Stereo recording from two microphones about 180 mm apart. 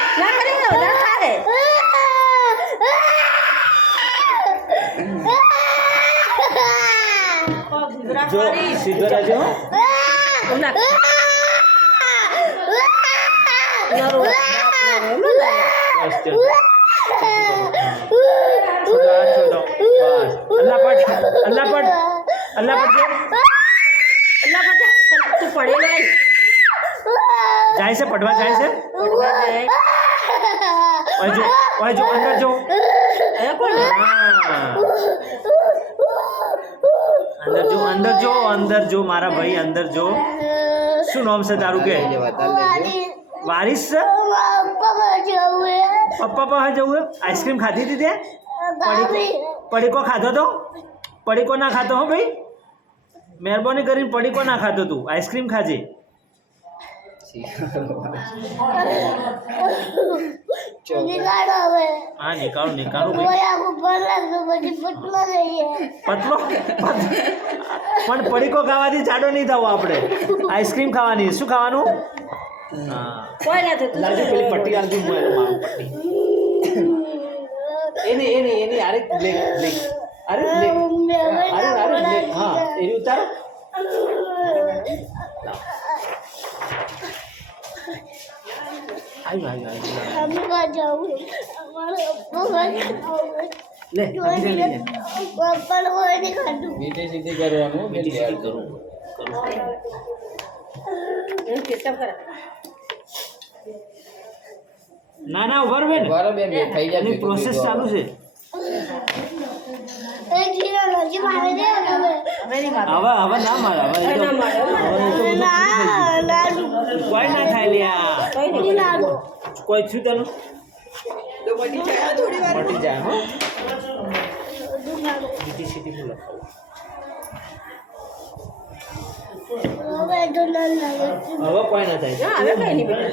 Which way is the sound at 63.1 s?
15° left (ahead or behind).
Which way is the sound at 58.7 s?
15° left (ahead or behind).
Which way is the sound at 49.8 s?
15° right (ahead or behind).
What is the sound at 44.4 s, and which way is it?
Child singing, 15° left (ahead or behind).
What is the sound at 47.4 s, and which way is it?
A man's voice, 15° right (ahead or behind).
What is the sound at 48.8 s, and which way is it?
A child's voice, 15° left (ahead or behind).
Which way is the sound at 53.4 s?
15° right (ahead or behind).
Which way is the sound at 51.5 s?
15° right (ahead or behind).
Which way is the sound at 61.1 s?
15° left (ahead or behind).